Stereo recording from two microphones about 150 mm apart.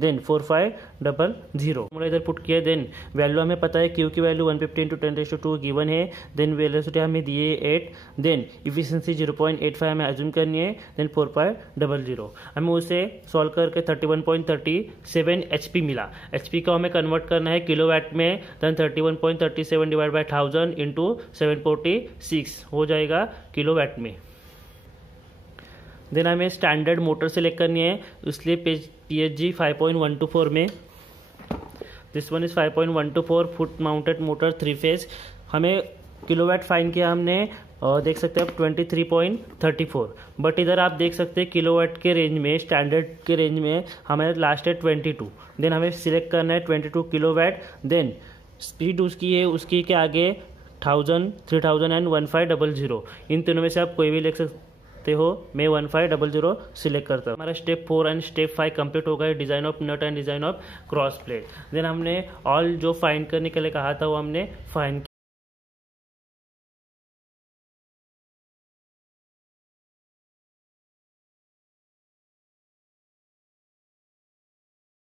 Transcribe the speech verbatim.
Then four five double zero हमने इधर put किया। देन वैल्यू हमें पता है क्यू की value one fifty into ten raise to to given है। देन वेलोसिटी हमें दिए eight. Then efficiency zero point eight five हमें अज्यूम करनी है। Then four five double zero हमें उसे सॉल्व करके thirty one point thirty seven H P मिला। एच पी को हमें कन्वर्ट करना है किलोवाट में। Then thirty one point thirty seven divide by thousand into seven forty six हो जाएगा किलोवाट में। देन हमें स्टैंडर्ड मोटर सेलेक्ट करनी है, इसलिए page T H G five point one two four में this one is five point one two four foot mounted motor three phase. हमें kilowatt fine किया हमने और देख सकते हैं twenty three point thirty four, but इधर आप देख सकते हैं किलोवाट के रेंज में स्टैंडर्ड के रेंज में हमें लास्ट है ट्वेंटी टू। देन हमें सिलेक्ट करना है twenty two kilowatt. Then speed उसकी है उसकी के आगे thousand three thousand and one five double zero in तीनों में से आप कोई भी ले सकते हो। मैं one five double zero select करता हूँ। हमारा step four and step five complete हो गया, design of nut and design of cross plate. Then हमने ऑल जो फाइंड करने के लिए कहा था वो हमने फाइंड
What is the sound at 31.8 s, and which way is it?
Speech, 10° right (ahead or behind).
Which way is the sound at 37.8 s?
20° right (ahead or behind).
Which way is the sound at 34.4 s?
45° right (ahead or behind).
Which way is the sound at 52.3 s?
10° right (ahead or behind).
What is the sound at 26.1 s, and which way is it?
Speech, 20° right (ahead or behind).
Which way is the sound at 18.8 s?
5° right (ahead or behind).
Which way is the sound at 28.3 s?
Centre (ahead or behind).